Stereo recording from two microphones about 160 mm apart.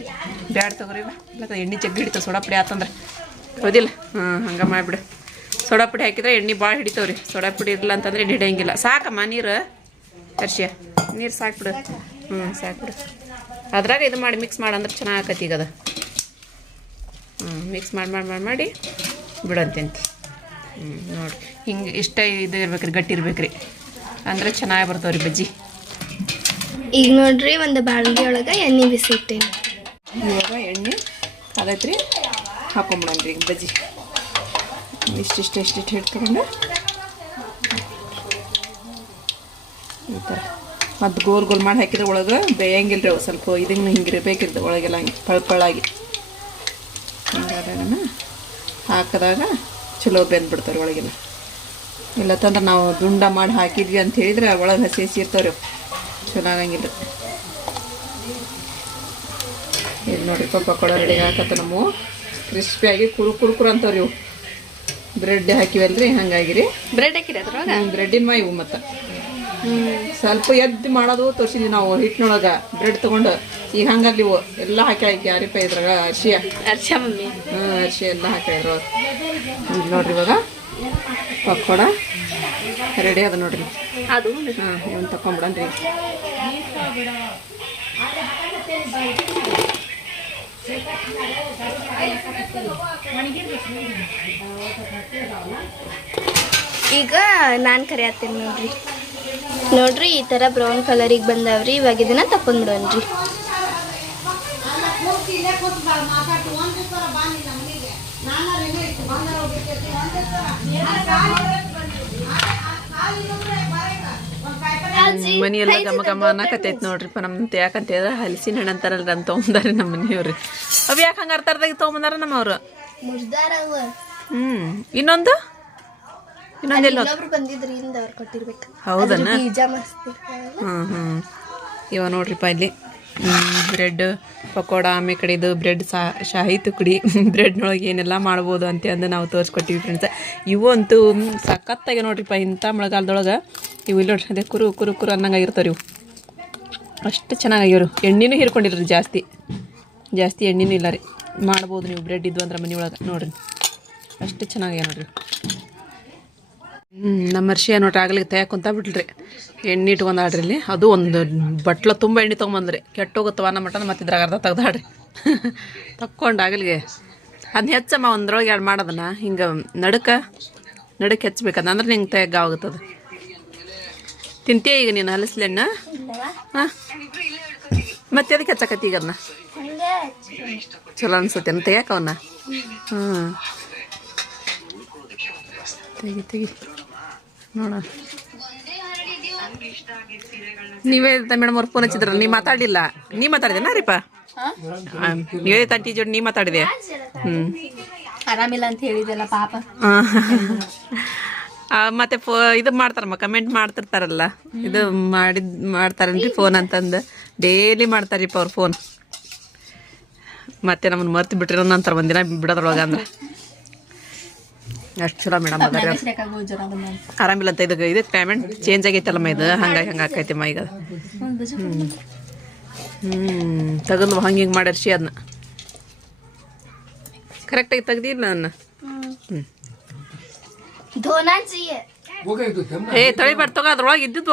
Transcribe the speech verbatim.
ಬ್ಯಾಡ ತಗೋರಿ ಬಾ ಇಲ್ಲ ಎಣ್ಣೆ ಜಗ್ಗಿ ಹಿಡಿತಾವೆ ಸೋಡಾ ಪುಡಿ ಆತಂದ್ರೆ ಹೌದಿಲ್ಲ ಹಾಂ ಹಂಗೆ ಮಾಡಿಬಿಡು ಸೋಡಾ ಪುಡಿ ಹಾಕಿದ್ರೆ ಎಣ್ಣೆ ಭಾಳ ಹಿಡಿತಾವ್ರಿ ಸೋಡಾ ಪುಡಿ ಇರಲಿಲ್ಲ ಅಂತಂದ್ರೆ ಎಣ್ಣೆ ಹಿಡಿಯಂಗಿಲ್ಲ ಸಾಕಮ್ಮ ನೀರು ಹರ್ಷಿಯ ನೀರು ಸಾಕ್ಬಿಡು ಹ್ಞೂ ಸಾಕ್ಬಿಡು ಅದ್ರಾಗ ಇದು ಮಾಡಿ ಮಿಕ್ಸ್ ಮಾಡಂದ್ರೆ ಚೆನ್ನಾಗಿ ಆಕತಿ ಈಗ ಅದು ಹ್ಞೂ ಮಿಕ್ಸ್ ಮಾಡಿ ಮಾಡಿ ಮಾಡಿ ಮಾಡಿ ಬಿಡಂತಂತಿ ಹ್ಞೂ ನೋಡಿ ಹಿಂಗೆ ಇಷ್ಟ ಇದು ಇರ್ಬೇಕ್ರಿ ಗಟ್ಟಿ ಇರ್ಬೇಕ್ರಿ ಅಂದ್ರೆ ಚೆನ್ನಾಗಿ ಬರ್ತಾವ್ರಿ ಬಜ್ಜಿ ಈಗ ನೋಡ್ರಿ ಒಂದು ಬಾಳ್ಗೆ ಒಳಗೆ ಎಣ್ಣೆ ಬಿಸಿ ಇಟ್ಟೇನಿ ಇವಾಗ ಎಣ್ಣೆ ಅದೈತ್ರಿ ಹಾಕೊಂಬಿಡೋಣ್ರಿ ಈಗ ಬಜ್ಜಿ ಇಷ್ಟಿಷ್ಟು ಎಷ್ಟಿಟ್ಟು ಹಿಡ್ಕೊಂಡು ಈ ಥರ ಮತ್ತು ಗೋಲ್ ಗೋಲ್ ಮಾಡಿ ಹಾಕಿದ್ರೆ ಒಳಗೆ ಬೇಯಂಗಿಲ್ಲ ರೀ ಅವು ಸ್ವಲ್ಪ ಇದನ್ನು ಹಿಂಗೆ ಇರಬೇಕಿರ್ತದೆ ಒಳಗೆಲ್ಲ ಹಿಂಗೆ ಪಳಪಳಾಗಿ ಹಿಂಗಾದಾಗ ಹಾಕಿದಾಗ ಚಲೋ ಬೆಂದ್ಬಿಡ್ತಾರೆ ಒಳಗೆಲ್ಲ ಇಲ್ಲತ್ತಂದ್ರೆ ನಾವು ದುಂಡ ಮಾಡಿ ಹಾಕಿದ್ವಿ ಅಂತ ಹೇಳಿದ್ರೆ ಒಳಗೆ ಹಸಿ ಹಸಿ ಇರ್ತಾವ್ರಿ ಚಲೋ ಆಗಂಗಿಲ್ಲ ಈಗ ನೋಡಿರಿ ಪಕೋಡ ರೆಡಿ ಹಾಕತ್ತ ನಮ್ಮ ಕ್ರಿಸ್ಪಿಯಾಗಿ ಕುರು ಕುರುಕುರು ಅಂತವ್ರಿ ಇವು ಬ್ರೆಡ್ ಹಾಕಿವಲ್ರಿ ಹಂಗಾಗಿರಿ ಬ್ರೆಡ್ ಹಾಕಿರಿ ಅದ್ರೊಳಗೆ ಬ್ರೆಡ್ಡಿನ ಮಾ ಇವು ಮತ್ತು ಸ್ವಲ್ಪ ಎದ್ದು ಮಾಡೋದು ತೋರಿಸಿದ್ವಿ ನಾವು ಹಿಟ್ಟಿನೊಳಗೆ ಬ್ರೆಡ್ ತೊಗೊಂಡು ಈಗ ಹಂಗಾಗಿ ಇವು ಎಲ್ಲ ಹಾಕಿ ಹಾಕಿ ಯಾರಿಪ ಇದ್ರಾಗ ಅರ್ಶಿಯ ಅರ್ಶಿಯ ಮಮ್ಮಿ ಹ್ಞೂ ಅರ್ಶಿಯ ಎಲ್ಲ ಹಾಕಿದ್ರು ಈಗ ನೋಡ್ರಿ ಇವಾಗ ಪಕೋಡ ರೆಡಿ ಅದ ನೋಡ್ರಿ ಅದು ಹಾಂ ಇವನ್ ತಕೊಂಬಿಡನ್ರಿ ಈಗ ನಾನು ಕರಿ ಹಾಕ್ತೀನಿ ನೋಡ್ರಿ ನೋಡ್ರಿ ಈ ಥರ ಬ್ರೌನ್ ಕಲರಿಗೆ ಬಂದಾವ್ರಿ ಇವಾಗ ಇದನ್ನ ತಕೊಂಡ್ಬಿಡೋಣ್ರಿ ಮನೆಯೆಲ್ಲ ಗಮ ಗಮ ಅನ್ನಕತ್ತೈತಿ ನೋಡ್ರಿಪ್ಪ ನಮ್ದು ಯಾಕಂತ ಹಲಸಿನ ಹಣ್ಣು ಅಂತಾರಲ್ರಿ ಅಂತ ತೊಗೊಂಬಂದಾರೆ ನಮ್ಮ ಮನೆಯವ್ರಿ ಅವು ಯಾಕೆ ಹಂಗೆ ಅರ್ತಾರ್ದಾಗ ತೊಗೊಂಬಂದಾರ ನಮ್ಮವ್ರು ಹ್ಞೂ ಇನ್ನೊಂದು ಇನ್ನೊಂದೆಲ್ಲ ಹೌದನ್ನ ಹ್ಞೂ ಹ್ಞೂ ಇವ ನೋಡ್ರಿಪ್ಪ ಇಲ್ಲಿ ಬ್ರೆಡ್ ಪಕೋಡ ಆಮೇಲೆ ಕಡೆದು ಬ್ರೆಡ್ ಸಾ ಶಾಹಿ ತುಕಡಿ ಬ್ರೆಡ್ನೊಳಗೆ ಏನೆಲ್ಲ ಮಾಡ್ಬೋದು ಅಂತ ಅಂದು ನಾವು ತೋರಿಸ್ಕೊಟ್ಟಿವಿ ಫ್ರೆಂಡ್ಸ್ ಇವು ಅಂತೂ ಸಖತ್ತಾಗಿ ನೋಡ್ರಿಪ್ಪ ಇಂಥ ಮಳೆಗಾಲದೊಳಗೆ ಇವು ಇಲ್ಲಿ ನೋಡ್ರಿ ಅದೇ ಕುರು ಕುರು ಕುರು ಅನ್ನಂಗಾಗಿರ್ತಾವೆ ಇವು ಅಷ್ಟು ಚೆನ್ನಾಗಿರು ಎಣ್ಣೆನೂ ಹೀರ್ಕೊಂಡಿಲ್ರಿ ಜಾಸ್ತಿ ಜಾಸ್ತಿ ಎಣ್ಣೆನೂ ಇಲ್ಲ ರೀ ಮಾಡ್ಬೋದು ನೀವು ಬ್ರೆಡ್ ಇದ್ವು ಅಂದ್ರೆ ಮನೆಯೊಳಗೆ ನೋಡ್ರಿ ಅಷ್ಟು ಚೆನ್ನಾಗಿ ನೋಡ್ರಿ ಹ್ಞೂ ನಮ್ಮ ಅರ್ಶಿಯ ನೋಡ್ರಿ ಆಗ್ಲಿಕ್ಕೆ ತಯಾಕೆ ಕುಂತ ಬಿಟ್ರಿ ಎಣ್ಣೆ ಇಟ್ಕೊಂಡಾಡ್ರಿ ಇಲ್ಲಿ ಅದು ಒಂದು ಬಟ್ಲ ತುಂಬ ಎಣ್ಣೆ ತೊಗೊಂಬಂದ್ರಿ ಕೆಟ್ಟೋಗುತ್ತವ ನಮ್ಮ ಮಟನ್ ಮತ್ತು ಇದ್ರಾಗ ಅರ್ಧ ತೆಗ್ದಾಡ್ರಿ ತಕ್ಕೊಂಡು ಆಗಲಿಗೆ ಅದನ್ನ ಹೆಚ್ಚಮ್ಮ ಒಂದ್ರೊಳಗೆ ಎರಡು ಮಾಡೋದನ್ನ ಹಿಂಗೆ ನಡಕ್ಕೆ ನಡಕ್ಕೆ ಹೆಚ್ಚಬೇಕಂದ ಅಂದ್ರೆ ನಿಂಗೆ ತಯಾಗ ಆಗುತ್ತದ ತಿಂತೀಯ ಈಗ ನೀನು ಹಲಸ್ಲಿ ಹಣ್ಣು ಹಾಂ ಮತ್ತೆ ಅದಕ್ಕೆ ಹೆಚ್ಚಕತ್ತಿ ಈಗ ಅದನ್ನ ಚಲೋ ಅನ್ಸುತ್ತೆ ಅಂತ ಯಾಕೆ ಅವನ್ನ ಹಾಂ ತೆಗಿ ತೆಗಿ ನೋಡ ನೀವೇ ಮೇಡಮ್ ಅವ್ರು ಫೋನ್ ಹಚ್ಚಿದ್ರ ನೀ ಮಾತಾಡಲಿಲ್ಲ ನೀ ಮಾತಾಡಿದೇನಾ ರೀಪಾ ನೀವೇ ತಂಟಿ ಜೋಡಿ ನೀ ಮಾತಾಡಿದೆ ಹ್ಞೂ ಆರಾಮಿಲ್ಲ ಅಂತ ಹೇಳಿದೆಲ್ಲ ಪಾಪ ಮತ್ತೆ ಫೋ ಇದು ಮಾಡ್ತಾರಮ್ಮ ಕಮೆಂಟ್ ಮಾಡ್ತಿರ್ತಾರಲ್ಲ ಇದು ಮಾಡಿದ್ ಮಾಡ್ತಾರನ್ರಿ ಫೋನ್ ಅಂತಂದು ಡೈಲಿ ಮಾಡ್ತಾರಿಪ್ಪ ಅವ್ರು ಫೋನ್ ಮತ್ತೆ ನಮ್ಮನ್ನು ಮರ್ತು ಬಿಟ್ಟಿರೋ ಅಂತಾರೆ ಒಂದಿನ ಬಿಡೋದ್ರೊಳಗೆ ಅಂದ್ರೆ ಅಷ್ಟು ಚಲೋ ಮೇಡಮ್ ಅದಾರ ಆರಾಮಿಲ್ಲ ಅಂತ ಇದಕ್ಕೆ ಇದಕ್ಕೆ ಪೇಮೆಂಟ್ ಚೇಂಜ್ ಆಗೈತಲ್ಲಮ್ಮ ಇದು ಹಂಗಾಗಿ ಹಂಗೆ ಆಕೈತಿಮ್ಮ ಈಗ ಹ್ಞೂ ಹ್ಞೂ ತೆಗೆದು ಹಂಗೆ ಹಿಂಗೆ ಮಾಡ್ಯಾರ್ಸಿ ಅದನ್ನ ಕರೆಕ್ಟಾಗಿ ತೆಗ್ದಿಲ್ಲ ನನ್ನ ಹ್ಞೂ ಏ ತೊಳಿಬಾರ್ದು ತಗೋ ಅದ್ರೊಳಗೆ ಇದ್ದಿದ್ದು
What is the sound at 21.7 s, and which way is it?
Speech, 5° left (ahead or behind).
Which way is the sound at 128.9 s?
15° left (ahead or behind).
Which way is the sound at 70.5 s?
55° right (ahead or behind).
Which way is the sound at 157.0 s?
Centre (ahead or behind).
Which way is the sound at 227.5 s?
5° right (ahead or behind).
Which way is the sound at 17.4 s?
10° left (ahead or behind).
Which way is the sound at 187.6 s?
15° left (ahead or behind).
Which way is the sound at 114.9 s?
35° right (ahead or behind).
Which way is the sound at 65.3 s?
65° right (ahead or behind).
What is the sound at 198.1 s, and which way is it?
A woman's voice, centre (ahead or behind).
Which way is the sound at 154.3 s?
10° left (ahead or behind).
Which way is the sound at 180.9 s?
20° left (ahead or behind).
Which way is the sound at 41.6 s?
50° right (ahead or behind).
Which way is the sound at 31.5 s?
40° right (ahead or behind).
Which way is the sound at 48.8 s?
55° right (ahead or behind).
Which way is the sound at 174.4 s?
10° left (ahead or behind).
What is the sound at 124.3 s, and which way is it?
Speech, 10° left (ahead or behind).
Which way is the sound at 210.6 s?
Centre (ahead or behind).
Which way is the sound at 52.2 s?
55° right (ahead or behind).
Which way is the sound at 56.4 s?
50° right (ahead or behind).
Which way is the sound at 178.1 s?
15° left (ahead or behind).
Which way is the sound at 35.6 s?
55° right (ahead or behind).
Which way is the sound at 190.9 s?
20° left (ahead or behind).